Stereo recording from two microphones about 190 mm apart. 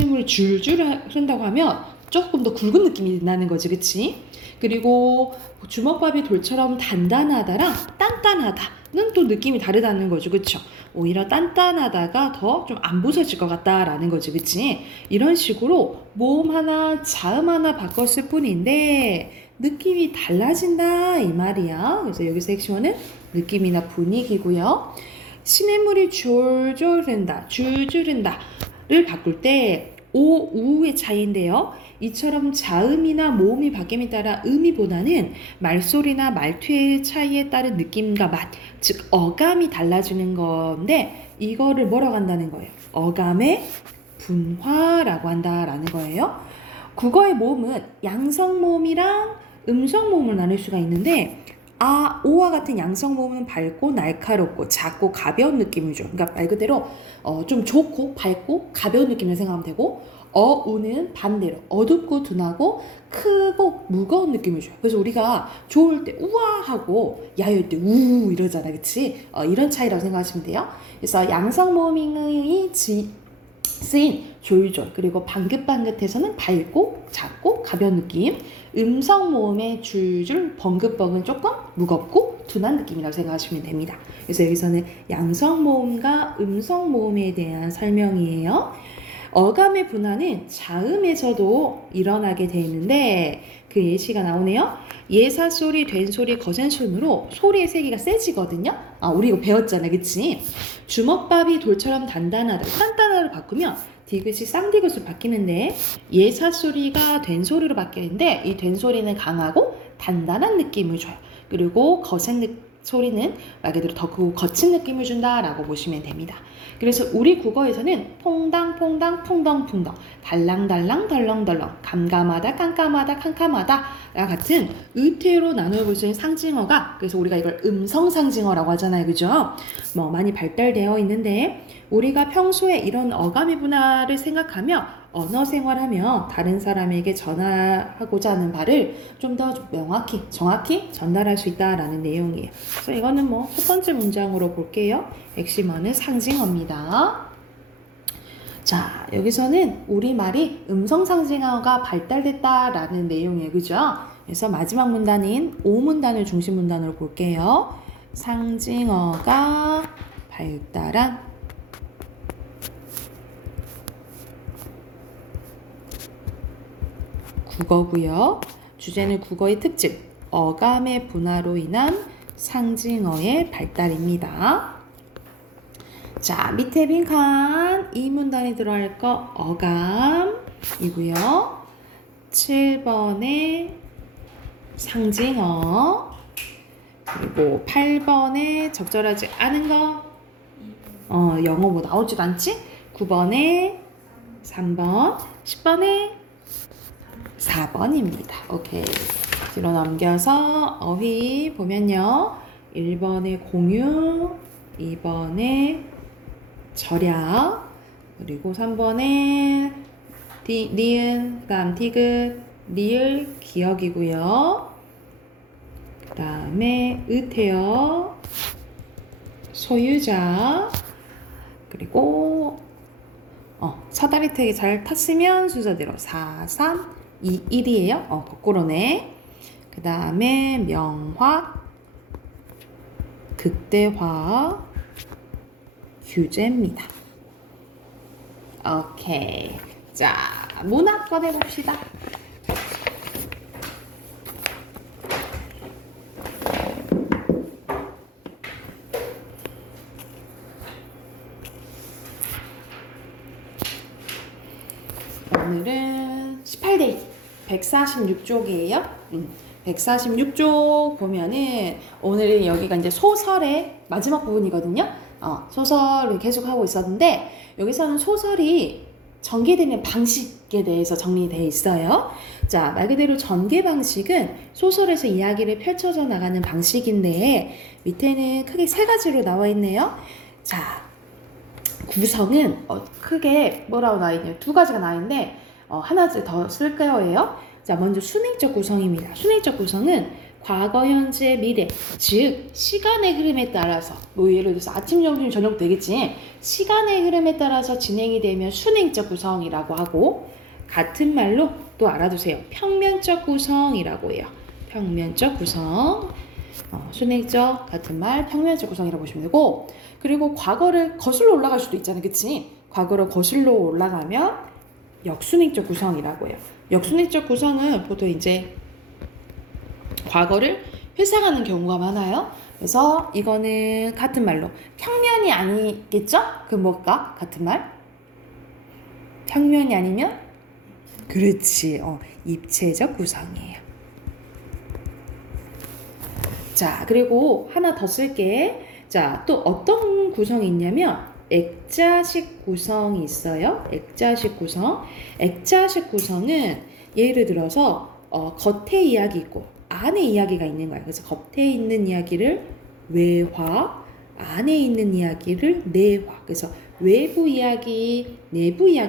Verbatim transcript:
물이 줄줄 흐른다고 하면 조금 더 굵은 느낌이 나는 거지, 그치? 그리고 주먹밥이 돌처럼 단단하다랑 단단하다는 또 느낌이 다르다는 거죠, 그쵸? 오히려 단단하다가 더 좀 안 부서질 것 같다라는 거지, 그치? 이런 식으로 모음 하나, 자음 하나 바꿨을 뿐인데 느낌이 달라진다 이 말이야. 그래서 여기서 핵심어는 느낌이나 분위기고요. 시냇물이 졸졸 흐른다, 줄줄 흐른다를 바꿀 때 오, 우의 차이인데요. 이처럼 자음이나 모음이 바뀜에 따라 의미보다는 말소리나 말투의 차이에 따른 느낌과 맛, 즉 어감이 달라지는 건데 이거를 뭐라고 한다는 거예요? 어감의 분화라고 한다라는 거예요. 국어의 모음은 양성 모음이랑 음성 모음을 나눌 수가 있는데 아, 오와 같은 양성 모음은 밝고 날카롭고 작고 가벼운 느낌을 줘. 그러니까 말 그대로 어, 좀 좋고 밝고 가벼운 느낌을 생각하면 되고 어, 우는 반대로 어둡고 둔하고 크고 무거운 느낌을 줘요. 그래서 우리가 좋을 때 우와 하고 야유할 때 우 이러잖아, 그치? 어, 이런 차이라고 생각하시면 돼요. 그래서 양성 모음이 지, 쓰인 졸졸, 그리고 방긋방긋해서는 밝고 작고 가벼운 느낌, 음성 모음의 줄줄 벙긋벙긋 조금 무겁고 둔한 느낌이라고 생각하시면 됩니다. 그래서 여기서는 양성 모음과 음성 모음에 대한 설명이에요. 어감의 분화는 자음에서도 일어나게 되는데 그 예시가 나오네요. 예사소리, 된소리, 거센순으로 소리의 세기가 세지거든요. 아, 우리 이거 배웠잖아, 그치? 주먹밥이 돌처럼 단단하다, 단단하다로 바꾸면 디귿이 쌍디귿으로 바뀌는데 예사소리가 된소리로 바뀌는데 이 된소리는 강하고 단단한 느낌을 줘요. 그리고 거센 느, 소리는 말 그대로 더 크고 거친 느낌을 준다라고 보시면 됩니다. 그래서 우리 국어에서는 퐁당퐁당 풍덩풍덩, 달랑달랑 덜렁덜렁, 감감하다 깜깜하다 캄캄하다 같은 의태로 나눠볼 수 있는 상징어가, 그래서 우리가 이걸 음성 상징어라고 하잖아요, 그죠? 뭐 많이 발달되어 있는데 우리가 평소에 이런 어감의 분화를 생각하며 언어 생활하며 다른 사람에게 전하고자 하는 바를 좀 더 명확히, 정확히 전달할 수 있다라는 내용이에요. 그래서 이거는 뭐 첫 번째 문장으로 볼게요. 핵심어는 상징어입니다. 자, 여기서는 우리말이 음성 상징어가 발달됐다라는 내용이에요, 그죠? 그래서 마지막 문단인 오 문단을 중심 문단으로 볼게요. 상징어가 발달한 국어고요. 주제는 국어의 특징, 어감의 분화로 인한 상징어의 발달입니다. 자, 밑에 빈칸 이 문단에 들어갈 거 어감이고요. 칠 번에 상징어, 그리고 팔 번에 적절하지 않은 거, 어, 영어 뭐 나오질 않지? 구 번에 삼 번, 십 번에 사 번입니다. 오케이. 뒤로 넘겨서 어휘 보면요. 일 번에 공유, 이 번에 절약, 그리고 삼 번에 디, 니은, 그 다음 디귿, 리을, 기억이고요. 그 다음에 의태어, 소유자, 그리고 어, 사다리 택이 잘 탔으면 순서대로 사, 삼, 이, 일이에요. 어, 거꾸로네. 그 다음에 명확, 극대화, 규제입니다. 오케이. 자, 문학 꺼내봅시다. 오늘은 십팔 데이 백사십육 쪽이에요. 음, 백사십육 쪽 보면은 오늘은 여기가 이제 소설의 마지막 부분이거든요. 어, 소설을 계속 하고 있었는데 여기서는 소설이 전개되는 방식에 대해서 정리되어 있어요. 자, 말 그대로 전개 방식은 소설에서 이야기를 펼쳐져 나가는 방식인데 밑에는 크게 세 가지로 나와 있네요. 자, 구성은 어, 크게 뭐라고 나와 있냐면 두 가지가 나와 있는데 어, 하나 더 쓸 거예요. 자, 먼저 순행적 구성입니다. 순행적 구성은 과거, 현재, 미래, 즉 시간의 흐름에 따라서 뭐 예를 들어서 아침, 점심, 저녁 되겠지. 시간의 흐름에 따라서 진행이 되면 순행적 구성이라고 하고, 같은 말로 또 알아두세요. 평면적 구성이라고 해요. 평면적 구성. 어, 순행적, 같은 말, 평면적 구성이라고 보시면 되고, 그리고 과거를 거슬러 올라갈 수도 있잖아요. 그치? 과거를 거슬러 올라가면 역순행적 구성이라고 해요. 역순행적 구성은 보통 이제 과거를 회상하는 경우가 많아요. 그래서 이거는 같은 말로 평면이 아니겠죠? 그 뭘까? 같은 말? 평면이 아니면? 그렇지. 어, 입체적 구성이에요. 자, 그리고 하나 더 쓸게. 자, 또 어떤 구성이 있냐면 액자식 구성이 있어요. 액자식 구성. 액자식 구성은 예를 들어서 어, 겉에 이야기 있고 안에 이야기가 있는 거야. 그래서 겉에 있는 이야기를 외화, 안에 있는 이야기를 내화. 그래서 외부 이야기, 내부 이야기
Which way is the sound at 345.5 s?
30° right (ahead or behind).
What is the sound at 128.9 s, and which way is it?
Speech, 35° right (ahead or behind).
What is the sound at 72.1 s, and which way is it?
Music, 20° right (ahead or behind).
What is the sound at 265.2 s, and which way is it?
A woman's voice, 25° right (ahead or behind).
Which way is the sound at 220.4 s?
30° right (ahead or behind).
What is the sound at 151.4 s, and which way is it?
A woman's voice, 20° right (ahead or behind).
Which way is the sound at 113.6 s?
25° right (ahead or behind).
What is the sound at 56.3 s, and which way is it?
A woman's voice, 25° right (ahead or behind).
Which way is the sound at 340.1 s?
55° right (ahead or behind).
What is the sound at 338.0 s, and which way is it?
Speech, 60° right (ahead or behind).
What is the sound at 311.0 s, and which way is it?
A child's voice, 25° right (ahead or behind).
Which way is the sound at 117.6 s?
50° right (ahead or behind).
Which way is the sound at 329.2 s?
25° right (ahead or behind).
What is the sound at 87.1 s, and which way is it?
Speech, 55° right (ahead or behind).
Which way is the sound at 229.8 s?
30° right (ahead or behind).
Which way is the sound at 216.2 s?
55° right (ahead or behind).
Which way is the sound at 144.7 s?
50° right (ahead or behind).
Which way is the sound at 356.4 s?
60° right (ahead or behind).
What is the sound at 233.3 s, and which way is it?
A woman's voice, 35° right (ahead or behind).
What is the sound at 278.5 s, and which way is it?
A woman's voice, 30° right (ahead or behind).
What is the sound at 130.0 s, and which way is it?
Speech, 55° right (ahead or behind).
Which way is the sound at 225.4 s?
55° right (ahead or behind).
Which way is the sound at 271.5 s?
35° right (ahead or behind).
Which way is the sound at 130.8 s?
25° right (ahead or behind).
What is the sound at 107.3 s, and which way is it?
A woman's voice, 65° right (ahead or behind).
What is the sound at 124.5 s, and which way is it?
A woman's voice, 25° right (ahead or behind).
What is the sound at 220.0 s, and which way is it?
Speech, 45° right (ahead or behind).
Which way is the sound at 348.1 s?
35° right (ahead or behind).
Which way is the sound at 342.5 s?
35° right (ahead or behind).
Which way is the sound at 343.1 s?
60° right (ahead or behind).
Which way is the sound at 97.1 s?
60° right (ahead or behind).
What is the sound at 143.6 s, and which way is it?
A woman's voice, 30° right (ahead or behind).